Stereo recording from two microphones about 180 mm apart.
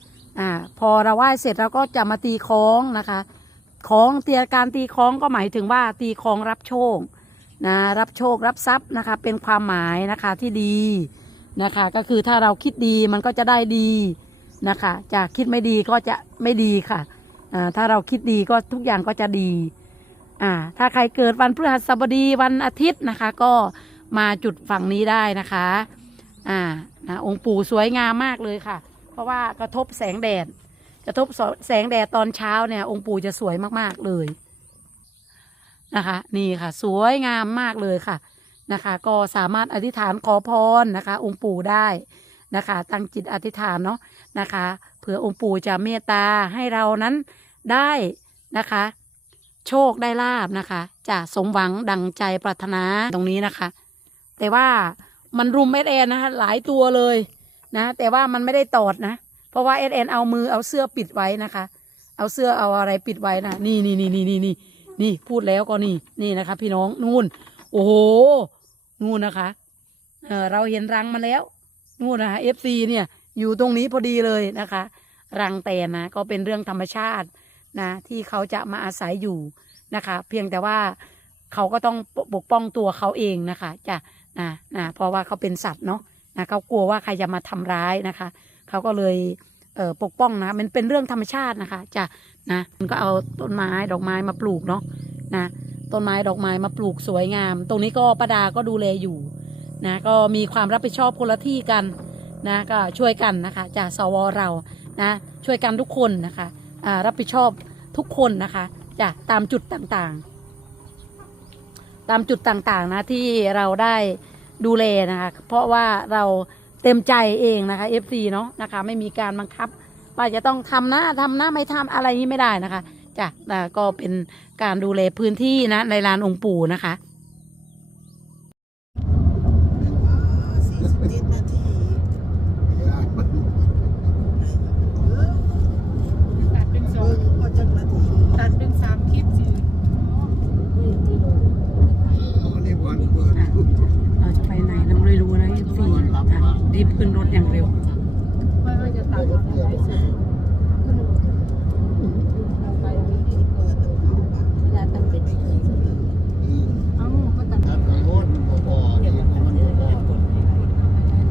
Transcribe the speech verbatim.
อ่าพอเราไหว้เสร็จเราก็จะมาตีคล้องนะคะคล้องเตียการตีคล้องก็หมายถึงว่าตีคล้องรับโชคนะรับโชครับทรัพย์นะคะเป็นความหมายนะคะที่ดีนะคะก็คือถ้าเราคิดดีมันก็จะได้ดีนะคะจะคิดไม่ดีก็จะไม่ดีค่ะอ่าถ้าเราคิดดีก็ทุกอย่างก็จะดีอ่าถ้าใครเกิดวันพฤหัสบดีวันอาทิตย์นะคะก็มาจุดฝั่งนี้ได้นะคะอ่านะองค์ปู่สวยงามมากเลยค่ะเพราะว่ากระทบแสงแดดกระทบแสงแดดตอนเช้าเนี่ยองค์ปู่จะสวยมากๆเลยนะคะนี่ค่ะสวยงามมากเลยค่ะนะคะก็สามารถอธิษฐานขอพรนะคะองค์ปู่ได้นะคะตั้งจิตอธิษฐานเนาะนะคะเผื่อองค์ปู่จะเมตตาให้เรานั้นได้นะคะโชคได้ลาภนะคะจะสมหวังดังใจปรารถนาตรงนี้นะคะแต่ว่ามันรุมเอสเอ็นนะคะหลายตัวเลยนะแต่ว่ามันไม่ได้ตอดนะเพราะว่าเอสเอ็นเอามือเอาเสื้อปิดไว้นะคะเอาเสื้อเอาอะไรปิดไว้นะนี่นี่นี่นี่นี่นี่นี่พูดแล้วก็นี่นี่นะคะพี่น้องนู่นโอ้โหนู่นนะคะเออเราเห็นรังมาแล้วนู่นนะคะเอฟซีเนี่ยอยู่ตรงนี้พอดีเลยนะคะรังแตนนะก็เป็นเรื่องธรรมชาตินะที่เขาจะมาอาศัยอยู่นะคะเพียงแต่ว่าเขาก็ต้องปกป้องตัวเขาเองนะคะจะนะนะเพราะว่าเขาเป็นสัตว์เนาะนะเขากลัวว่าใครจะมาทำร้ายนะคะเขาก็เลยเอ่อปกป้องนะมันเป็นเรื่องธรรมชาตินะคะจะนะมันก็เอาต้นไม้ดอกไม้มาปลูกเนาะนะต้นไม้ดอกไม้มาปลูกสวยงามตรงนี้ก็ป้าดาก็ดูแลอยู่นะก็มีความรับผิดชอบคนละที่กันนะก็ช่วยกันนะคะจากสวเรานะช่วยกันทุกคนนะคะอ่ารับผิดชอบทุกคนนะคะจะตามจุดต่างๆตามจุดต่างๆนะที่เราได้ดูแลนะคะเพราะว่าเราเต็มใจเองนะคะ เอฟ ซี เนาะนะคะไม่มีการบังคับว่าจะต้องทำนะทำนะไม่ทำอะไรนี้ไม่ได้นะคะจ้ะก็เป็นการดูแลพื้นที่นะในลานองค์ปู่นะคะสี่สิบเจ็ดนาทีตัดเป็นสองตัดเป็นสามคลิปสิเราจะไปไหนเราไม่รู้นะ เอฟ ซี รีบขึ้นรถอย่างเร็วไม่ว่าจะตัดอะไรสุด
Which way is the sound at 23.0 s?
5° left (ahead or behind).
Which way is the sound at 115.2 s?
5° left (ahead or behind).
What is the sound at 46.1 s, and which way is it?
A woman's voice, 10° right (ahead or behind).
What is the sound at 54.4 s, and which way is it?
A woman's voice, 15° right (ahead or behind).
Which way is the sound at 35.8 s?
5° right (ahead or behind).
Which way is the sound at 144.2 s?
10° left (ahead or behind).